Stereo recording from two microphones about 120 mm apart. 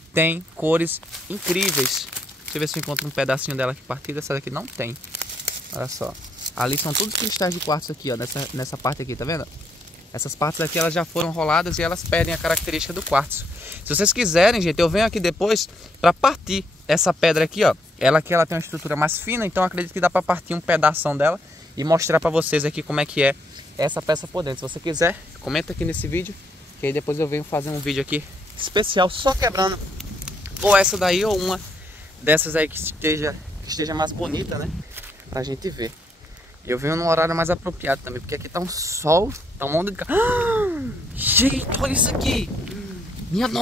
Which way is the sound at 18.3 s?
20° right (ahead or behind).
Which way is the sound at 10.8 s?
10° left (ahead or behind).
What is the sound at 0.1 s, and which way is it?
Speech, 15° right (ahead or behind).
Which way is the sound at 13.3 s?
15° right (ahead or behind).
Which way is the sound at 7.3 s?
30° left (ahead or behind).